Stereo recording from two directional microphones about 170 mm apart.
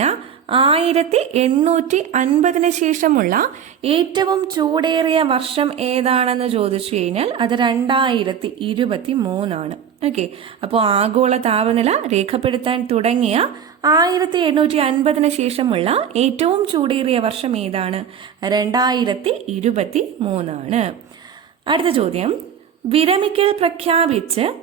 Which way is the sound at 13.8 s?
20° right (ahead or behind).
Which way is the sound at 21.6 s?
30° right (ahead or behind).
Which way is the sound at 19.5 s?
40° right (ahead or behind).